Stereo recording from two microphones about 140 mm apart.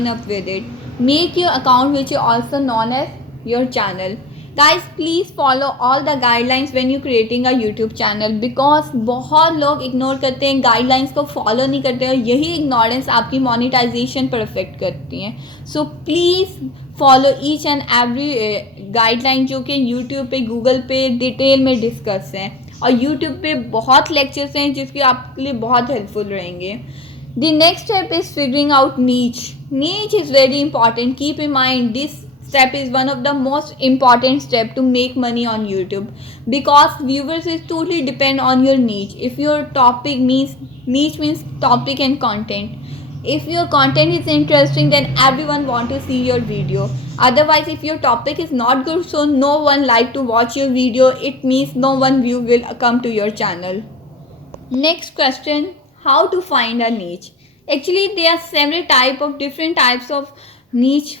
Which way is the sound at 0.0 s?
45° left (ahead or behind).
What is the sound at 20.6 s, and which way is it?
Speech, 40° left (ahead or behind).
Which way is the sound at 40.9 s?
45° left (ahead or behind).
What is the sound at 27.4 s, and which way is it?
A woman's voice, 30° left (ahead or behind).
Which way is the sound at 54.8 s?
35° left (ahead or behind).